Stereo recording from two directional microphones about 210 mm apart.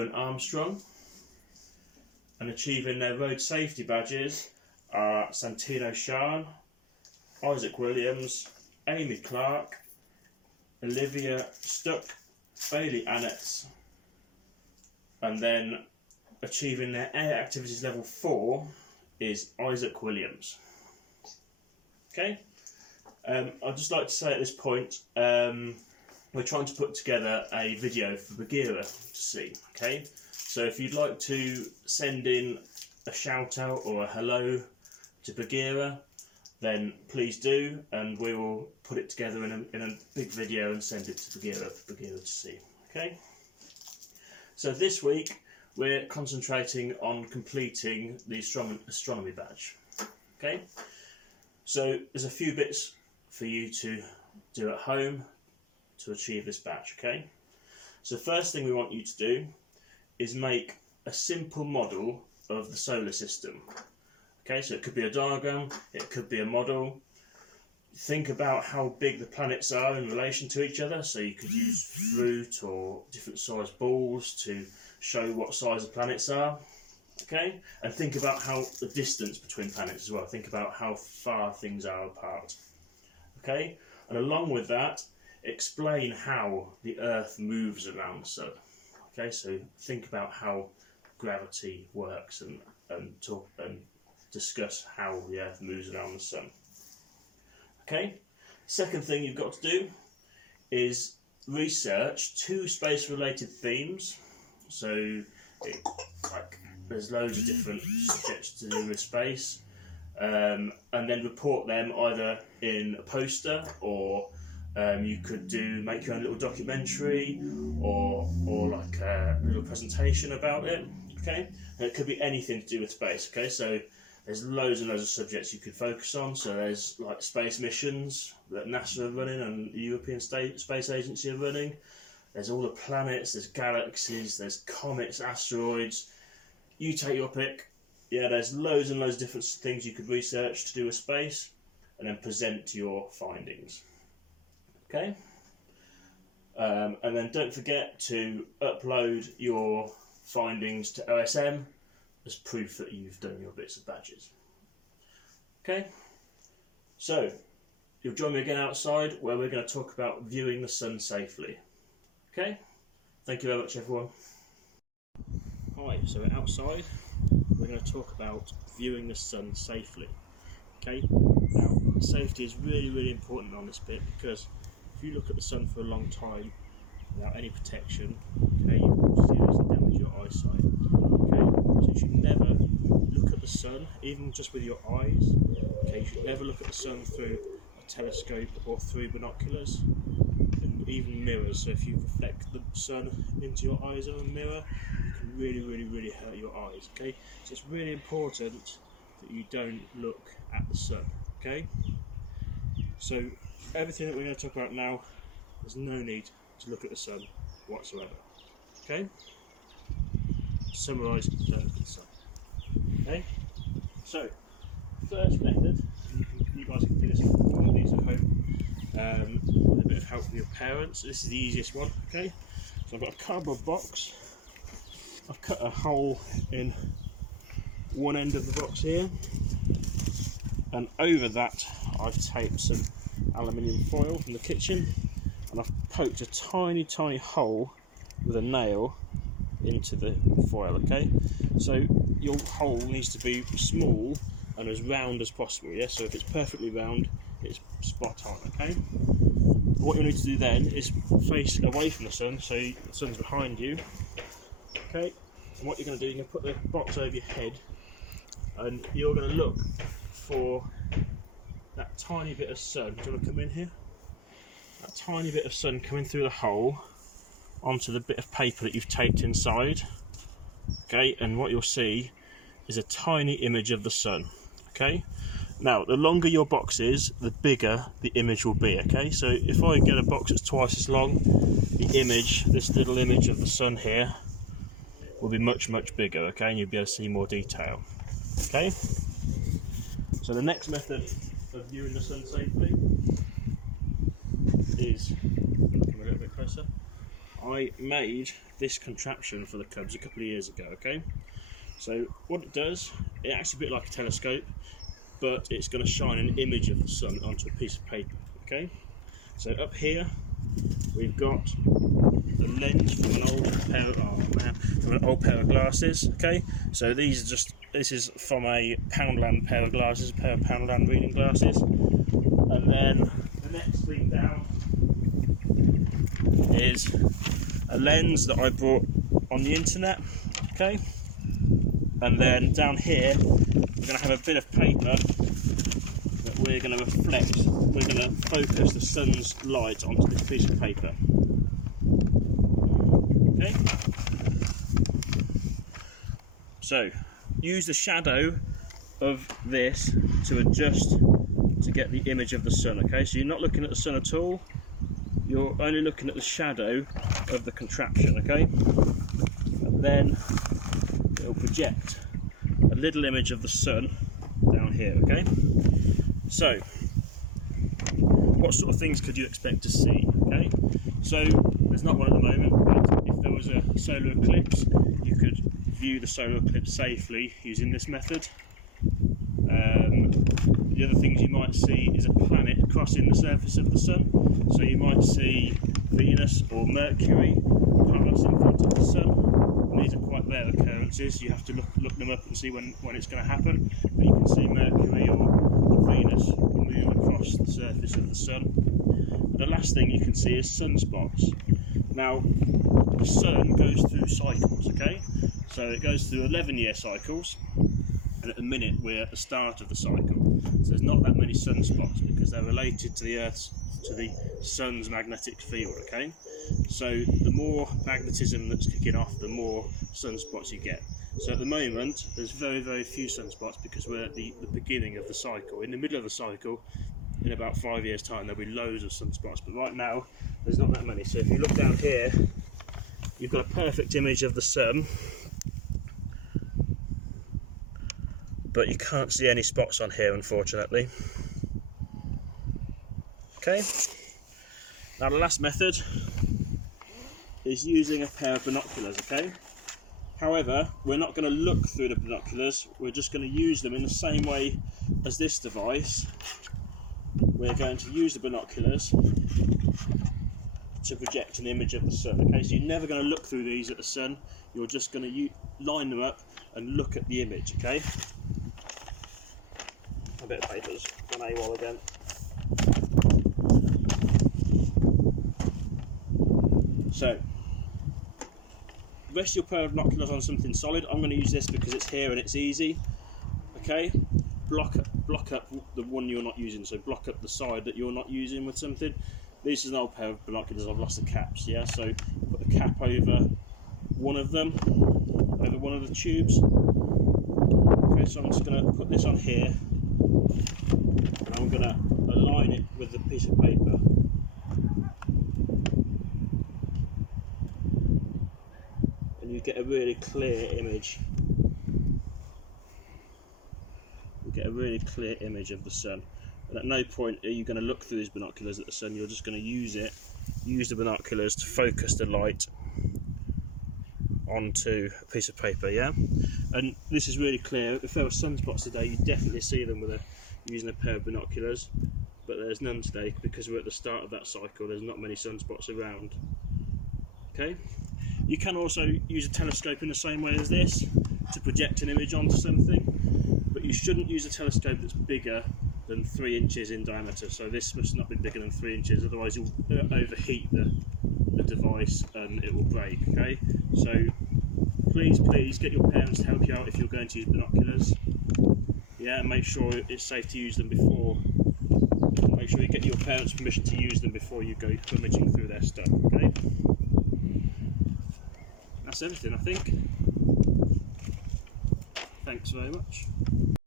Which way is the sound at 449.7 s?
5° right (ahead or behind).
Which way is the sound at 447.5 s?
20° right (ahead or behind).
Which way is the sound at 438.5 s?
55° right (ahead or behind).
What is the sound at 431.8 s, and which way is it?
Speech, 10° right (ahead or behind).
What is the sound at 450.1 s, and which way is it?
Speech, 20° right (ahead or behind).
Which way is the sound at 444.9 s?
50° right (ahead or behind).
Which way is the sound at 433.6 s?
35° right (ahead or behind).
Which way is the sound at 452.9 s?
20° right (ahead or behind).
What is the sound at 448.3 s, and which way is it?
Speech, 5° left (ahead or behind).